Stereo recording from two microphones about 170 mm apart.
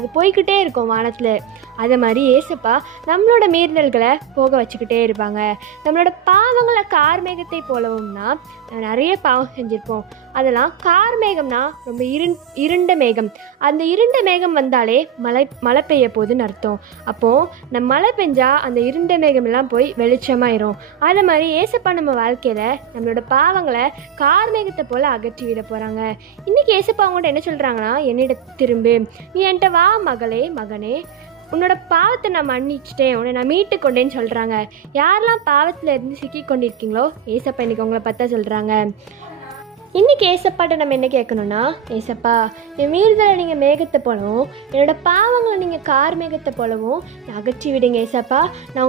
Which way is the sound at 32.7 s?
65° right (ahead or behind).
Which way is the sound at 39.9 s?
35° right (ahead or behind).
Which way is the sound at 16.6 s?
60° right (ahead or behind).